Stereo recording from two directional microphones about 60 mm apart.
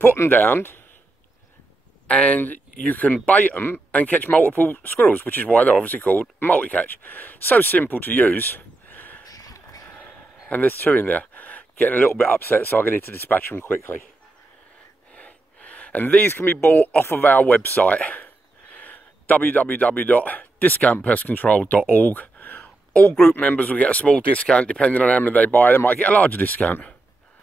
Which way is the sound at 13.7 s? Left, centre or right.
Left.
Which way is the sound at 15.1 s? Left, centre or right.
Left.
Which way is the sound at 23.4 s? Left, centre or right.
Left.